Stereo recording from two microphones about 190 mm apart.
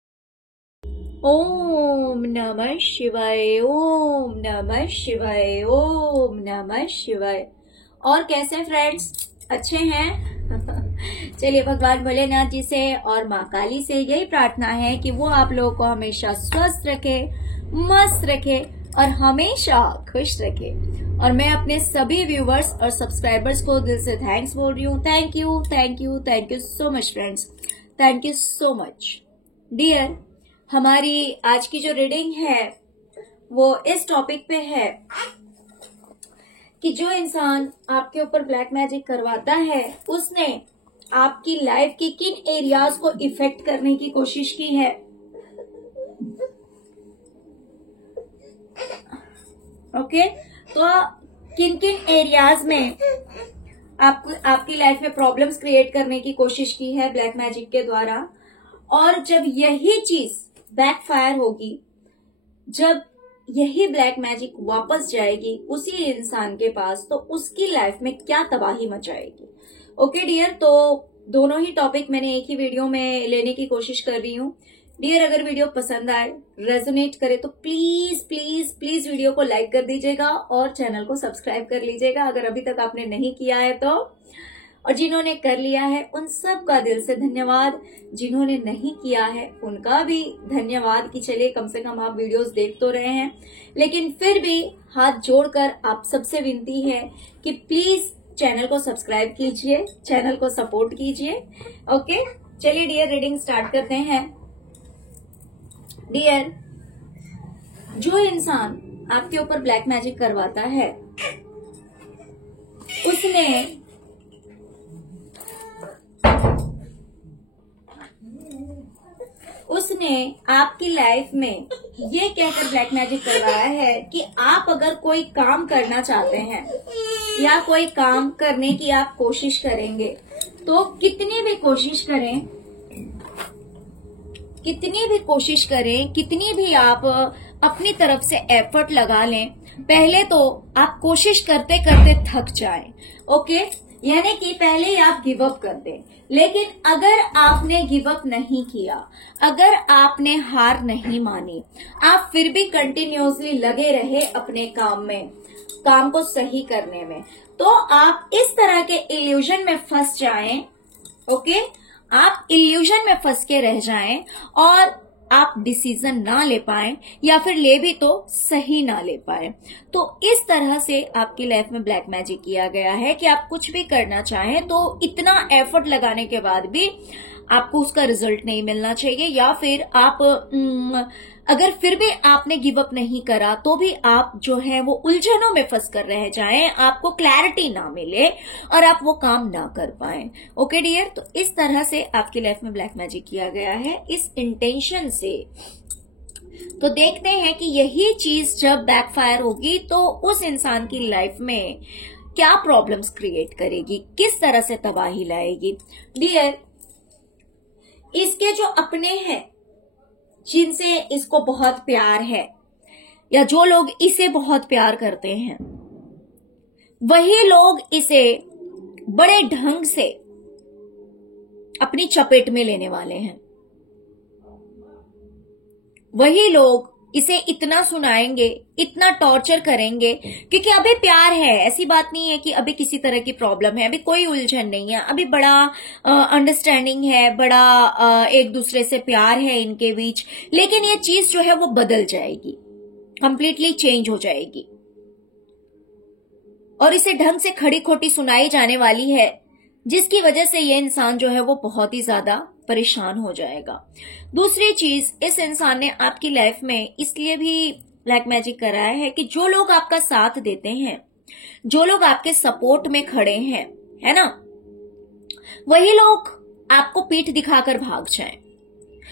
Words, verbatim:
ओम नमः शिवाय, ओम नमः शिवाय, ओम नमः शिवाय। और कैसे फ्रेंड्स, अच्छे हैं? चलिए भगवान भोलेनाथ जी से और माँ काली से यही प्रार्थना है कि वो आप लोगों को हमेशा स्वस्थ रखे, मस्त रखे और हमेशा खुश रखे। और मैं अपने सभी व्यूवर्स और सब्सक्राइबर्स को दिल से थैंक्स बोल रही हूँ। Thank you, thank you, thank you so much friends, thank you so much dear. हमारी आज की जो रीडिंग है वो इस टॉपिक पे है कि जो इंसान आपके ऊपर ब्लैक मैजिक करवाता है उसने आपकी लाइफ की किन एरियाज को इफेक्ट करने की कोशिश की है। ओके, तो किन किन एरियाज में आपको आपकी लाइफ में प्रॉब्लम्स क्रिएट करने की कोशिश की है ब्लैक मैजिक के द्वारा। और जब यही चीज बैकफायर होगी, जब यही ब्लैक मैजिक वापस जाएगी उसी इंसान के पास, तो उसकी लाइफ में क्या तबाही मचाएगी। ओके डियर, तो दोनों ही टॉपिक मैंने एक ही वीडियो में लेने की कोशिश कर रही हूँ। डियर, अगर वीडियो पसंद आए, रेजोनेट करे तो प्लीज प्लीज प्लीज वीडियो को लाइक कर दीजिएगा और चैनल को सब्सक्राइब कर लीजिएगा अगर अभी तक आपने नहीं किया है तो। और जिन्होंने कर लिया है उन सब का दिल से धन्यवाद, जिन्होंने नहीं किया है उनका भी धन्यवाद कि चलिए कम से कम आप वीडियोस देख तो रहे हैं। लेकिन फिर भी हाथ जोड़कर आप सबसे विनती है कि प्लीज चैनल को सब्सक्राइब कीजिए, चैनल को सपोर्ट कीजिए। ओके, चलिए डियर रीडिंग स्टार्ट करते हैं। डियर, जो इंसान आपके ऊपर ब्लैक मैजिक करवाता है उसने उसने आपकी लाइफ में ये कहकर ब्लैक मैजिक करवाया है कि आप अगर कोई काम करना चाहते हैं या कोई काम करने की आप कोशिश करेंगे तो कितनी भी कोशिश करें कितनी भी कोशिश करें कितनी भी आप अपनी तरफ से एफर्ट लगा लें, पहले तो आप कोशिश करते करते थक जाएं। ओके, यानी कि पहले ही आप गिव अप कर दें। लेकिन अगर आपने गिव अप नहीं किया, अगर आपने हार नहीं मानी, आप फिर भी कंटिन्यूअसली लगे रहे अपने काम में, काम को सही करने में, तो आप इस तरह के इल्यूजन में फंस जाएं। ओके, आप इल्यूजन में फंस के रह जाएं और आप डिसीजन ना ले पाएं या फिर ले भी तो सही ना ले पाएं। तो इस तरह से आपकी लाइफ में ब्लैक मैजिक किया गया है कि आप कुछ भी करना चाहें तो इतना एफर्ट लगाने के बाद भी आपको उसका रिजल्ट नहीं मिलना चाहिए, या फिर आप अगर फिर भी आपने गिव अप नहीं करा तो भी आप जो है वो उलझनों में फंस कर रह जाएं, आपको क्लैरिटी ना मिले और आप वो काम ना कर पाएं। ओके डियर, तो इस तरह से आपकी लाइफ में ब्लैक मैजिक किया गया है इस इंटेंशन से। तो देखते हैं कि यही चीज जब बैकफायर होगी तो उस इंसान की लाइफ में क्या प्रॉब्लम्स क्रिएट करेगी, किस तरह से तबाही लाएगी। डियर, इसके जो अपने हैं, जिनसे इसको बहुत प्यार है या जो लोग इसे बहुत प्यार करते हैं, वही लोग इसे बड़े ढंग से अपनी चपेट में लेने वाले हैं। वही लोग इसे इतना सुनाएंगे, इतना टॉर्चर करेंगे, क्योंकि अभी प्यार है। ऐसी बात नहीं है कि अभी किसी तरह की प्रॉब्लम है, अभी कोई उलझन नहीं है, अभी बड़ा अंडरस्टैंडिंग है, बड़ा आ, एक दूसरे से प्यार है इनके बीच। लेकिन ये चीज जो है वो बदल जाएगी, कंप्लीटली चेंज हो जाएगी और इसे ढंग से खड़ी खोटी सुनाई जाने वाली है, जिसकी वजह से ये इंसान जो है वो बहुत ही ज्यादा परेशान हो जाएगा। दूसरी चीज, इस इंसान ने आपकी लाइफ में इसलिए भी ब्लैक मैजिक कराया है कि जो लोग आपका साथ देते हैं, जो लोग आपके सपोर्ट में खड़े हैं, है ना, वही लोग आपको पीठ दिखाकर भाग जाएं।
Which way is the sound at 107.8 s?
60° left (ahead or behind).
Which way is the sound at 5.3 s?
65° left (ahead or behind).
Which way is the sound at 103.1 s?
40° left (ahead or behind).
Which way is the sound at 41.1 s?
60° left (ahead or behind).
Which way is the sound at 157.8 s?
70° left (ahead or behind).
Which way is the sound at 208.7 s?
60° left (ahead or behind).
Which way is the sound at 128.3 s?
65° left (ahead or behind).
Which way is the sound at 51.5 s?
65° left (ahead or behind).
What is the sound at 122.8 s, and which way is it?
A woman's voice, 65° left (ahead or behind).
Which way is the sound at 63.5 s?
65° left (ahead or behind).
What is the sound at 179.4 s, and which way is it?
A woman's voice, 45° left (ahead or behind).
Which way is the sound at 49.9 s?
65° left (ahead or behind).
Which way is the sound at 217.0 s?
45° left (ahead or behind).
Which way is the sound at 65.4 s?
65° left (ahead or behind).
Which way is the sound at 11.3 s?
60° left (ahead or behind).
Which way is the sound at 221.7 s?
45° left (ahead or behind).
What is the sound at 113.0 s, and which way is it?
Speech, 65° left (ahead or behind).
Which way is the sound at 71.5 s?
60° left (ahead or behind).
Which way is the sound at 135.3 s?
55° left (ahead or behind).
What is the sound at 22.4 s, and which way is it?
A woman's voice, 55° left (ahead or behind).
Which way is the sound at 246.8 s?
50° left (ahead or behind).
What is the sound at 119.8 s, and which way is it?
A woman's voice, 65° left (ahead or behind).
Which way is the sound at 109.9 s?
65° left (ahead or behind).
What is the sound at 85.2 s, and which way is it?
Speech, 60° left (ahead or behind).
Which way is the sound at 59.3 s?
65° left (ahead or behind).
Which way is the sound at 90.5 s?
65° left (ahead or behind).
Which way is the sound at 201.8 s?
40° left (ahead or behind).